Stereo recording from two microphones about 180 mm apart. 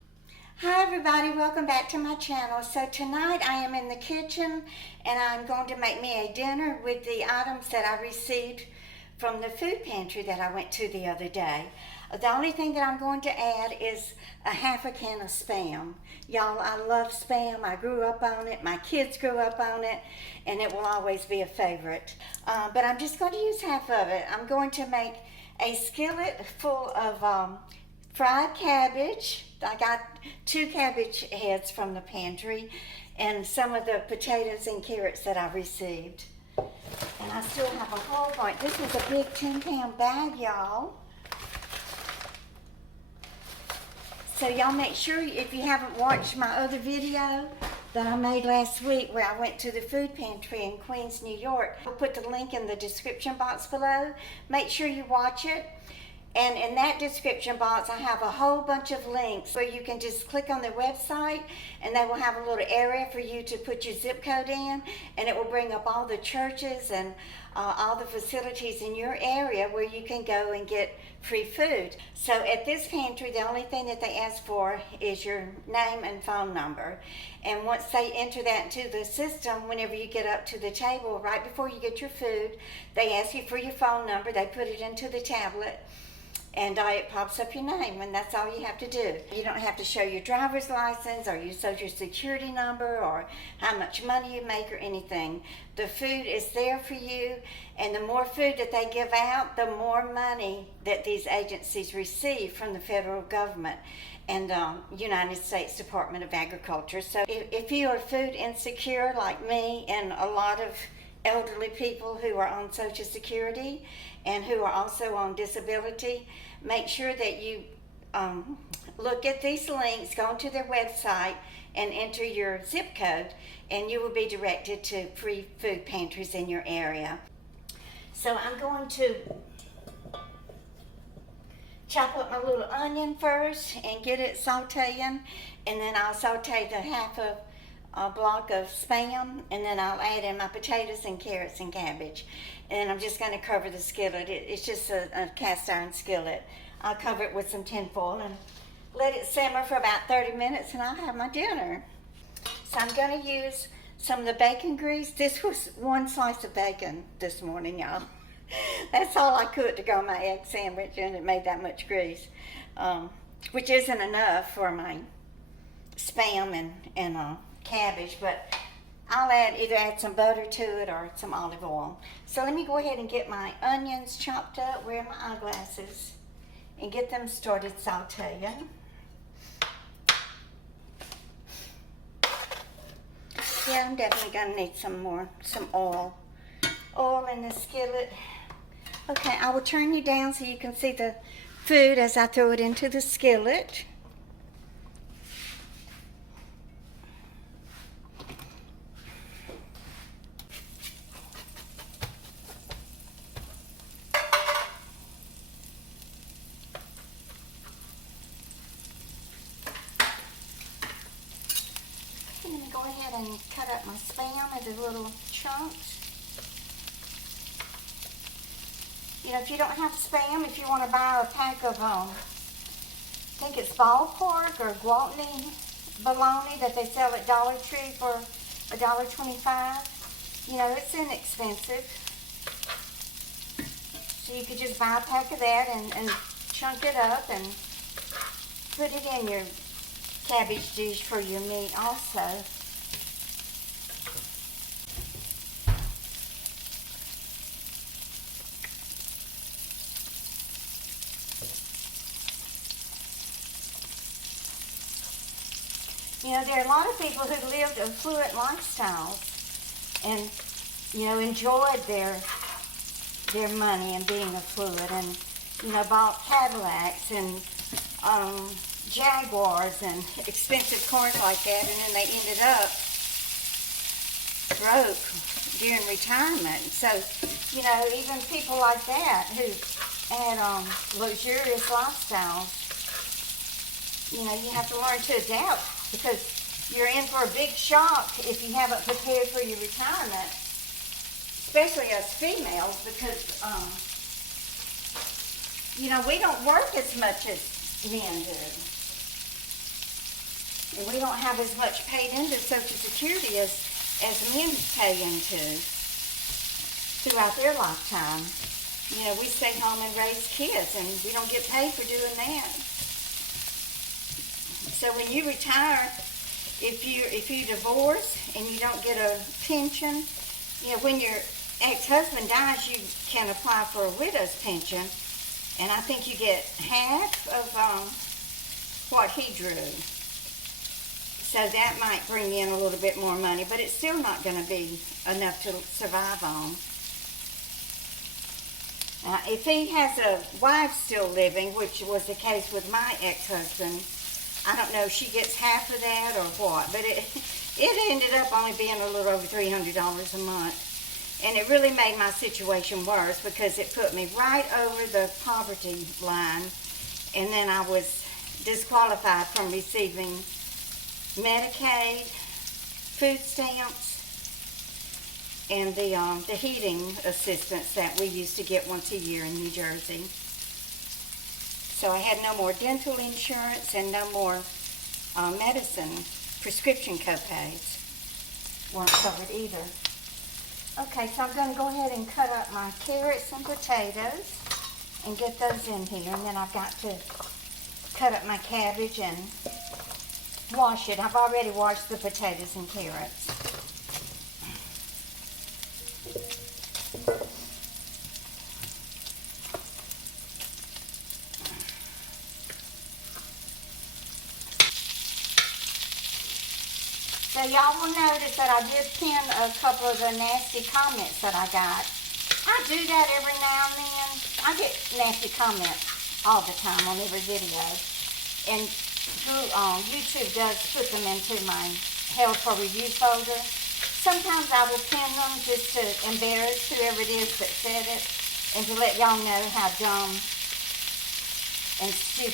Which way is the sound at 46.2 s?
10° right (ahead or behind).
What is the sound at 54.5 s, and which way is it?
A woman's voice, 5° right (ahead or behind).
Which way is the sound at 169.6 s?
20° right (ahead or behind).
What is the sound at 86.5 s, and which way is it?
A woman's voice, 5° right (ahead or behind).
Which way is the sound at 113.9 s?
5° right (ahead or behind).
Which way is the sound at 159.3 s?
10° right (ahead or behind).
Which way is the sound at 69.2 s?
5° right (ahead or behind).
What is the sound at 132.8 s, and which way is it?
A woman's voice, 10° left (ahead or behind).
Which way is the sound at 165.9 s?
Centre (ahead or behind).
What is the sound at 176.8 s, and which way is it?
A woman's voice, 10° left (ahead or behind).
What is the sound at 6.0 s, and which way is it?
A woman's voice, 5° right (ahead or behind).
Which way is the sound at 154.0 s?
Centre (ahead or behind).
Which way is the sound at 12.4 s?
5° right (ahead or behind).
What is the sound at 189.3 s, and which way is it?
A woman's voice, 10° right (ahead or behind).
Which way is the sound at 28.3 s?
20° left (ahead or behind).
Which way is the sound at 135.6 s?
Centre (ahead or behind).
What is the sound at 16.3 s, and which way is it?
A woman's voice, 10° right (ahead or behind).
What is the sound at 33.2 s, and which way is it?
A woman's voice, centre (ahead or behind).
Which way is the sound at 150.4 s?
10° right (ahead or behind).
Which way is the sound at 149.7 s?
Centre (ahead or behind).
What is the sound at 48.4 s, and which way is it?
A woman's voice, 50° right (ahead or behind).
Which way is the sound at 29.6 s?
Centre (ahead or behind).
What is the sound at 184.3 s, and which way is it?
A woman's voice, 5° right (ahead or behind).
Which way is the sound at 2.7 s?
10° right (ahead or behind).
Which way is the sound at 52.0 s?
5° right (ahead or behind).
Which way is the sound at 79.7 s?
5° right (ahead or behind).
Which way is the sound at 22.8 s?
5° right (ahead or behind).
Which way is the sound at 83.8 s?
5° right (ahead or behind).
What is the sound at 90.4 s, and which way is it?
A woman's voice, 5° right (ahead or behind).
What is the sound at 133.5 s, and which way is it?
A woman's voice, 10° right (ahead or behind).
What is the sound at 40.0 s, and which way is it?
A woman's voice, 20° right (ahead or behind).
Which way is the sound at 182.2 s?
15° left (ahead or behind).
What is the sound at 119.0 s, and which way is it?
A woman's voice, 5° right (ahead or behind).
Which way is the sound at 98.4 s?
5° right (ahead or behind).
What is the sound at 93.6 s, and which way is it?
A woman's voice, 5° right (ahead or behind).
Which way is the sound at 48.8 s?
25° right (ahead or behind).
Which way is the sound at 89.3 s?
20° right (ahead or behind).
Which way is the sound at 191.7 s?
65° right (ahead or behind).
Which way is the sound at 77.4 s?
5° right (ahead or behind).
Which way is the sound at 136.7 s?
5° right (ahead or behind).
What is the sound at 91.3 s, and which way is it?
A woman's voice, 5° right (ahead or behind).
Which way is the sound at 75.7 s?
5° right (ahead or behind).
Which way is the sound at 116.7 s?
5° right (ahead or behind).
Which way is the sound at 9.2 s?
5° right (ahead or behind).